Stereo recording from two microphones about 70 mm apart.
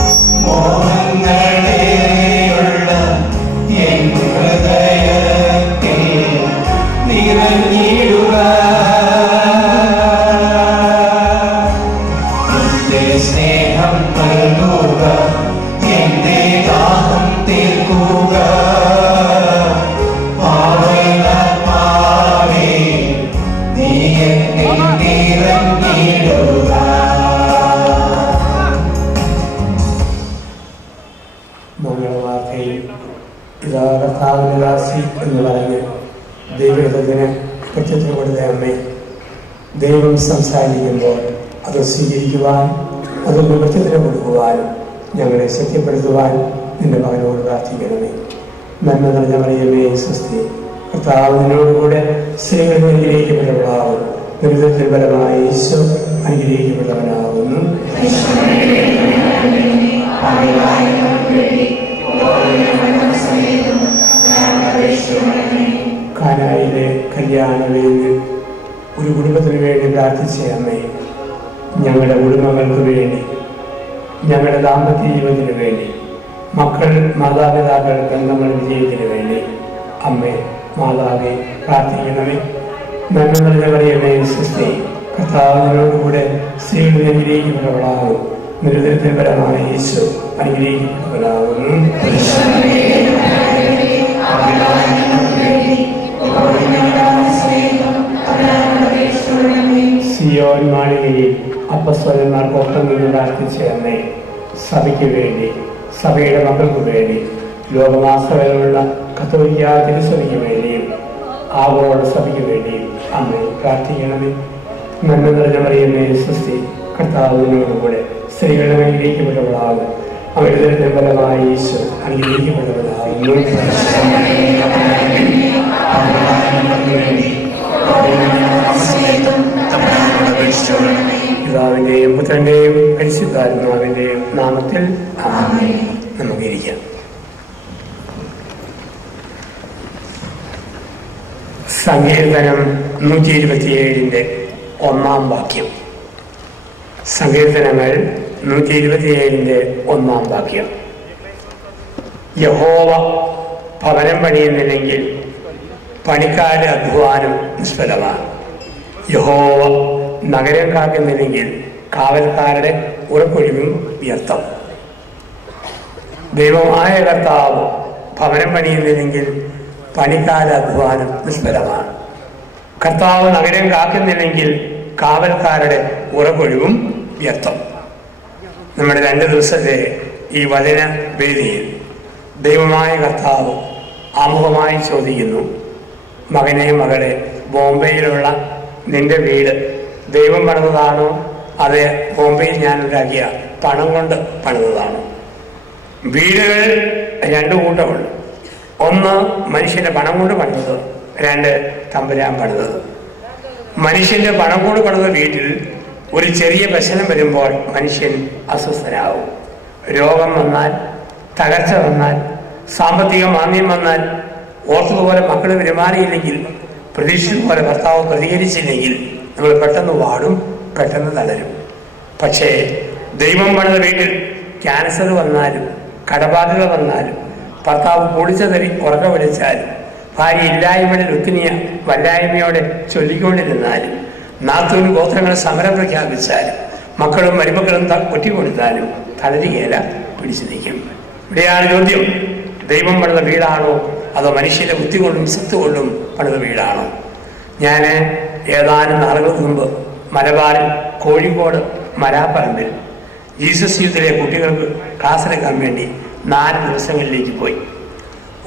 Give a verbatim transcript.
ദൈവത്തിന് പ്രത്യക്ഷപ്പെടുന്ന അമ്മേ, ദൈവം സംസാരിക്കുമ്പോൾ അത് സ്വീകരിക്കുവാൻ, അതൊന്ന് പ്രത്യക്ഷത്തിന് കൊടുക്കുവാനും ഞങ്ങളെ ശക്തിപ്പെടുത്തുവാൻ നിന്റെ മകനോട് പ്രാർത്ഥിക്കണമേ. നന്മ നിറഞ്ഞ മറിയമേ സ്വസ്തി, കർത്താവ് നിന്നോടുകൂടെ സ്ത്രീകൾ അനുഗ്രഹിക്കപ്പെട്ടവളാകുന്നു, ദുരിതത്തിൽ ഫലമായ ഈശോ അനുഗ്രഹിക്കപ്പെട്ടവനാകുന്നു. കാനായിലെ കല്യാണവേദിയിൽ ഒരു കുടുംബത്തിന് വേണ്ടി പ്രാർത്ഥിച്ച അമ്മേ, ഞങ്ങളുടെ കുടുംബങ്ങൾക്ക് വേണ്ടി, ഞങ്ങളുടെ ദാമ്പത്യ ജീവിതത്തിന് വേണ്ടി, മക്കൾ മാതാപിതാക്കൾ ബന്ധങ്ങളുടെ വിജയത്തിന് വേണ്ടി അമ്മേ മാതാവെ പ്രാർത്ഥിക്കണമേ. നന്മ നിറഞ്ഞ മറിയമേ സ്വസ്തി, കർത്താവിനോടുകൂടെ സ്ത്രീകൾ അനുഗ്രഹിക്കപ്പെട്ടവളാകും, നിരുദരത്തിൽ പരമായ ഈശോ അനുഗ്രഹിക്കപ്പെട്ടവരാകുന്നു. സിയോൻ മാളികയിൽ അപ്പസ്തലന്മാർക്കൊപ്പം നിന്ന് പ്രാർത്ഥിച്ച അമ്മേ, സഭയ്ക്ക് വേണ്ടി, സഭയുടെ മക്കൾക്ക് വേണ്ടി, ലോകമാസകലുള്ള കത്തോലിക്ക തിരുസഭയ്ക്ക് വേണ്ടിയും ആഗോള സഭയ്ക്ക് വേണ്ടിയും അമ്മേ പ്രാർത്ഥിക്കണമേ. നന്മ നിറഞ്ഞ മറിയമേ സ്വസ്തി, കർത്താവിനോടുകൂടെ സ്ത്രീകളെ അനുഗ്രഹിക്കപ്പെട്ടവളാകും, അവരുടെ നിർബലമായ ഈശോ അനുഗ്രഹിക്കപ്പെട്ടവളാകുന്നു. പിതാവിന്റെയും പുത്രന്റെയും പരിശുദ്ധാത്മാവിന്റെയും നാമത്തിൽ നമുക്ക് ഇരിക്കാം. സങ്കീർത്തനം നൂറ്റി ഇരുപത്തിയേഴിന്റെ ഒന്നാം വാക്യം. സങ്കീർത്തനങ്ങൾ നൂറ്റി ഇരുപത്തിയേഴിന്റെ ഒന്നാം വാക്യം. യഹോവ ഭവനം പണിയുന്നില്ലെങ്കിൽ പണിക്കാരുടെ അധ്വാനം നിഷ്ഫലമാണ്. യഹോവ നഗരം കാക്കുന്നില്ലെങ്കിൽ കാവൽക്കാരുടെ ഉറപ്പൊഴിവും വ്യർത്ഥം. ദൈവമായ കർത്താവ് ഭവനം പണിയുന്നില്ലെങ്കിൽ പണിക്കാരുടെ അധ്വാനം നിഷ്ഫലമാണ്. കർത്താവ് നഗരം കാക്കുന്നില്ലെങ്കിൽ കാവൽക്കാരുടെ ഉറപ്പൊഴിവും വ്യർത്ഥം. നമ്മുടെ രണ്ട് ദിവസത്തെ ഈ വചന വേദിയിൽ ദൈവമായ കർത്താവ് ആമുഖമായി ചോദിക്കുന്നു, മകനെ മകളെ, ബോംബെയിലുള്ള നിന്റെ വീട് ദൈവം പണിതതാണോ, അതെ ബോംബെയിൽ ഞാൻ ഉണ്ടാക്കിയ പണം കൊണ്ട് പണിതതാണോ? വീടുകൾ രണ്ടു കൂട്ടമുണ്ട്. ഒന്ന് മനുഷ്യന്റെ പണം കൊണ്ട് പണിതത്, രണ്ട് തമ്പുരാൻ പണിതത്. മനുഷ്യന്റെ പണം കൊണ്ട് പണിത വീട്ടിൽ ഒരു ചെറിയ പ്രശ്നം വരുമ്പോൾ മനുഷ്യൻ അസ്വസ്ഥനാകും. രോഗം വന്നാൽ, തകർച്ച വന്നാൽ, സാമ്പത്തിക മാന്ദ്യം വന്നാൽ, ഓർത്തതുപോലെ മക്കൾ പെരുമാറിയില്ലെങ്കിൽ, പ്രതീക്ഷിച്ചതുപോലെ ഭർത്താവ് പ്രതികരിച്ചില്ലെങ്കിൽ നമ്മൾ പെട്ടെന്ന് വാടും, പെട്ടെന്ന് തളരും. പക്ഷേ ദൈവം പണിത വീട്ടിൽ ക്യാൻസർ വന്നാലും, കടബാധ്യത വന്നാലും, ഭർത്താവ് പൊടിച്ച തരി ഉറക്ക വിളിച്ചാലും, ഭാര്യ ഇല്ലായ്മയുടെ ലുക്കിനിയ വല്ലായ്മയോടെ ചൊല്ലിക്കൊണ്ടിരുന്നാലും, നാത്തൂന് ഗോത്രങ്ങൾ സമരം പ്രഖ്യാപിച്ചാലും, മക്കളും മരുമക്കളും ഒറ്റിക്കൊടുത്താലും തളരുകയില, പിടിച്ചു നിൽക്കും. ഇവിടെയാണ് ചോദ്യം, ദൈവം പണിത വീടാണോ അതോ മനുഷ്യന്റെ ബുദ്ധി കൊണ്ടും സത്ത് കൊണ്ടും പണിത വീടാണോ? ഞാൻ ഏതാനും നാളുകൾക്ക് മുമ്പ് മലബാറിൽ കോഴിക്കോട് മരാപ്പറമ്പിൽ ജീസസ് യൂത്തിലെ കുട്ടികൾക്ക് ക്ലാസ് എടുക്കാൻ വേണ്ടി നാല് ദിവസങ്ങളിലേക്ക് പോയി.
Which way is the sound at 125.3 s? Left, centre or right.
Left.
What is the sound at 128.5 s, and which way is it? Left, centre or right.
Chant, right.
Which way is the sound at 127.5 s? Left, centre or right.
Left.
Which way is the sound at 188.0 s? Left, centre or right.
Right.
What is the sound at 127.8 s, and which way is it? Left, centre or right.
Speech, left.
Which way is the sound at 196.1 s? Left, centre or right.
Right.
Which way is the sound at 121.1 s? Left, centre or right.
Right.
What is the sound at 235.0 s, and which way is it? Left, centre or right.
A man's voice, right.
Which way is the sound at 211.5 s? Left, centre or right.
Right.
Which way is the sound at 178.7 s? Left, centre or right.
Right.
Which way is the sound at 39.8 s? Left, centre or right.
Right.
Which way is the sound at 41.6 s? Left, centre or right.
Right.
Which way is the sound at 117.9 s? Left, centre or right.
Right.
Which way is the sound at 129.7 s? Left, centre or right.
Right.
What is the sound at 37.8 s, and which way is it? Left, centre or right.
Music, right.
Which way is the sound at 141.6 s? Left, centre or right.
Right.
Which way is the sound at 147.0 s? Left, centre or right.
Right.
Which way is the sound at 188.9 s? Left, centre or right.
Right.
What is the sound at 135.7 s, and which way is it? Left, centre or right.
A man's voice, right.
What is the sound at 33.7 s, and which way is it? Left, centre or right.
Music, right.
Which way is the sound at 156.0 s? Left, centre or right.
Right.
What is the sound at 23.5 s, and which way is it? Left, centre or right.
Music, right.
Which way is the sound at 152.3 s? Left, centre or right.
Right.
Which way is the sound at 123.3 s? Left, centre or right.
Left.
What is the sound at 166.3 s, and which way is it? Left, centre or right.
A man's voice, right.